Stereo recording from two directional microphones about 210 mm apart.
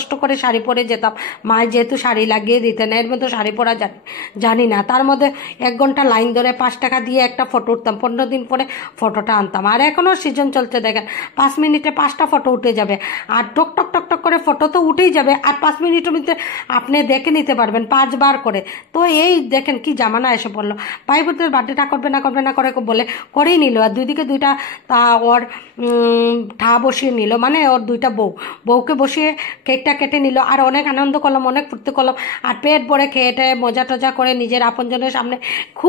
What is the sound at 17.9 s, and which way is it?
Speech, 15° left (ahead or behind).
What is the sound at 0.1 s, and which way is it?
A woman's voice, 15° left (ahead or behind).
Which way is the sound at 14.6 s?
40° left (ahead or behind).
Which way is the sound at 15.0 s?
15° left (ahead or behind).